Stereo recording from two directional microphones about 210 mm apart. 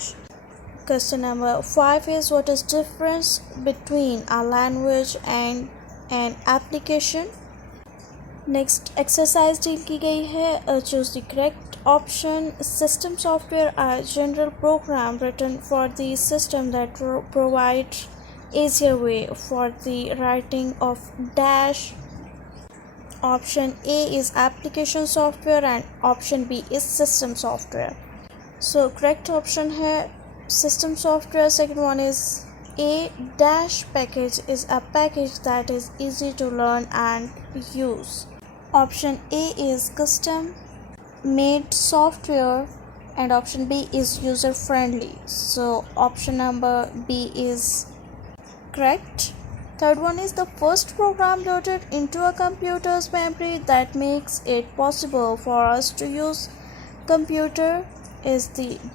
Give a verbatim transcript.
Question number five is, what is difference between a language and an application? Next exercise deal की गई है. Choose the correct option. System software are general program written for the system that pro- provide easier way for the writing of dash. Option A is application software and option B is system software. So correct option है system software. Second one is A. Dash package is a package that is easy to learn and use. Option A is custom made software and option B is user friendly. So option number B is correct. Third one is the first program loaded into a computer's memory that makes it possible for us to use computer is the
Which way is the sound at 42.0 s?
15° left (ahead or behind).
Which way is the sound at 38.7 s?
30° left (ahead or behind).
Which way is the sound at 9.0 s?
30° left (ahead or behind).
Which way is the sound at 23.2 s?
25° left (ahead or behind).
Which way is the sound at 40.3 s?
25° left (ahead or behind).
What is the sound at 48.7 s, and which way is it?
A woman's voice, 25° left (ahead or behind).